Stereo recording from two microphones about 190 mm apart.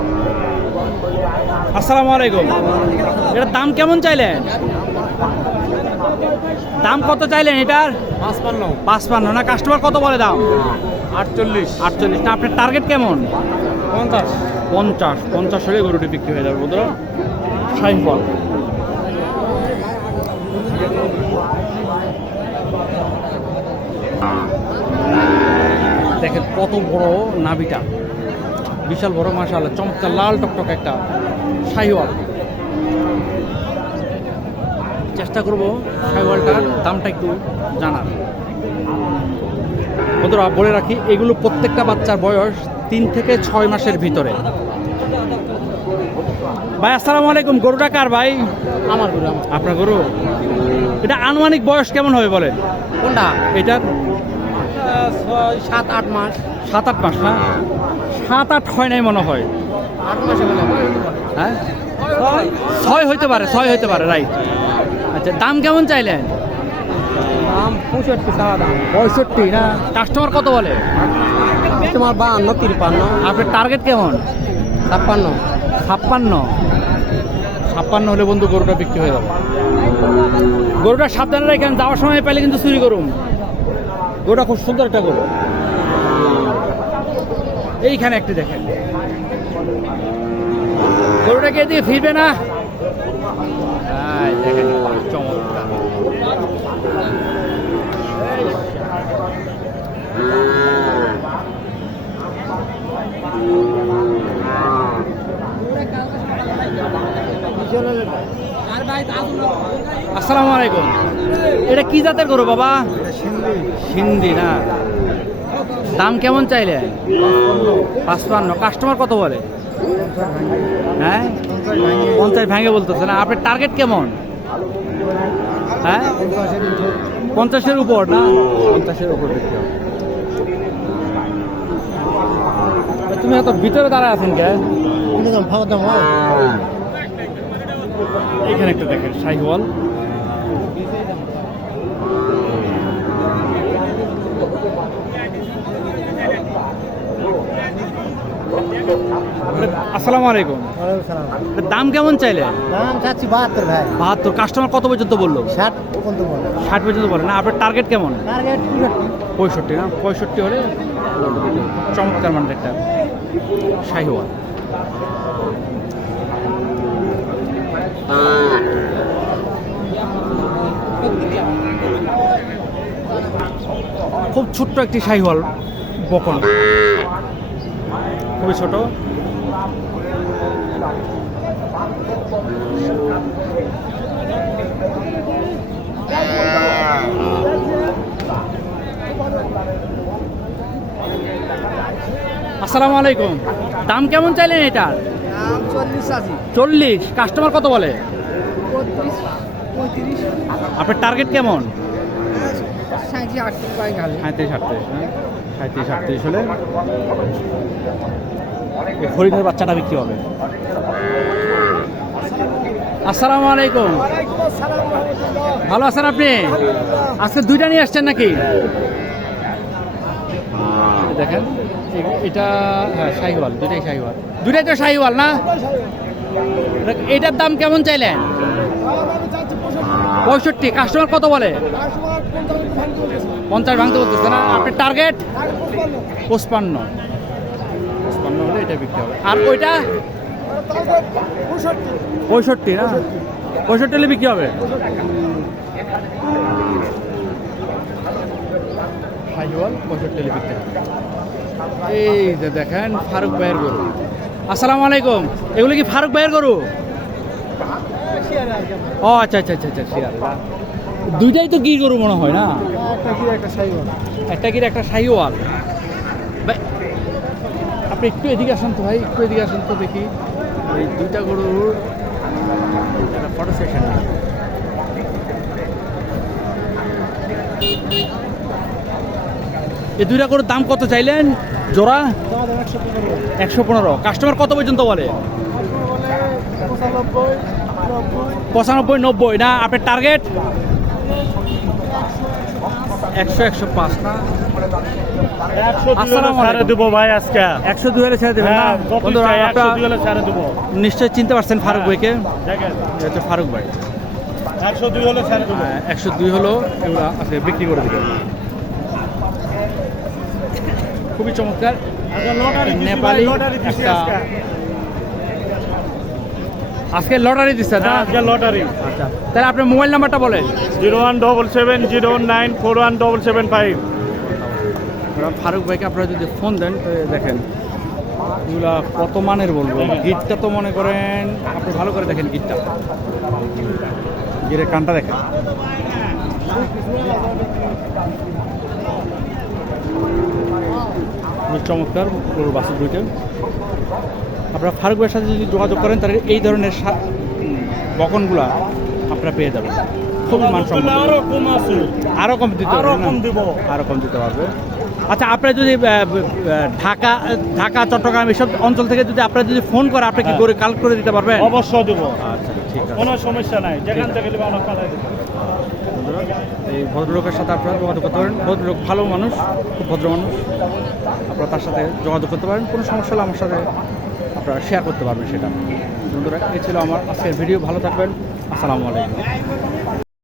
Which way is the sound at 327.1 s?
15° right (ahead or behind).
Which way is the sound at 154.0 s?
Centre (ahead or behind).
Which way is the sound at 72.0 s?
20° right (ahead or behind).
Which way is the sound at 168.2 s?
20° right (ahead or behind).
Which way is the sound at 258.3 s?
5° left (ahead or behind).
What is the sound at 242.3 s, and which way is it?
A man's voice, 15° right (ahead or behind).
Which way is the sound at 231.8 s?
25° right (ahead or behind).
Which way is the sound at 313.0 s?
20° left (ahead or behind).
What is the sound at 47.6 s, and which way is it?
Speech, 10° right (ahead or behind).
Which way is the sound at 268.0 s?
5° left (ahead or behind).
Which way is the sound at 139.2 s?
5° right (ahead or behind).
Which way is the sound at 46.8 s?
10° right (ahead or behind).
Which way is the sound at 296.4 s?
5° left (ahead or behind).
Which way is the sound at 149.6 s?
5° right (ahead or behind).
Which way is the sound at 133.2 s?
5° right (ahead or behind).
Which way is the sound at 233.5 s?
Centre (ahead or behind).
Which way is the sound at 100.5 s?
45° right (ahead or behind).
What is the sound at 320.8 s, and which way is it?
Speech, 5° right (ahead or behind).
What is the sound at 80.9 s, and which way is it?
A man's voice, 5° right (ahead or behind).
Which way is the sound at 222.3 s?
Centre (ahead or behind).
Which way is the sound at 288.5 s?
Centre (ahead or behind).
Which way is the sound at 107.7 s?
20° right (ahead or behind).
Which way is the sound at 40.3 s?
Centre (ahead or behind).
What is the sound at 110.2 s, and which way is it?
Speech, centre (ahead or behind).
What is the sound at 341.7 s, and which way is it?
Speech, 5° right (ahead or behind).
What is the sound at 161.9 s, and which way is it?
Speech, 5° right (ahead or behind).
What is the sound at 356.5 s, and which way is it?
Speech, centre (ahead or behind).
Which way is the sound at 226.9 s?
Centre (ahead or behind).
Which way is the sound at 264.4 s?
Centre (ahead or behind).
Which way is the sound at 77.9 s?
5° left (ahead or behind).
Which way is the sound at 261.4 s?
30° right (ahead or behind).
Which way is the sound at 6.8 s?
5° left (ahead or behind).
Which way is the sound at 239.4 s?
Centre (ahead or behind).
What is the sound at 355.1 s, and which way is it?
Speech, 5° left (ahead or behind).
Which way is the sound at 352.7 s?
15° right (ahead or behind).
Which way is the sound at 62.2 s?
10° right (ahead or behind).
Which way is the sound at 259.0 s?
5° right (ahead or behind).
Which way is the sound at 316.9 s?
5° right (ahead or behind).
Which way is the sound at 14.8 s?
5° right (ahead or behind).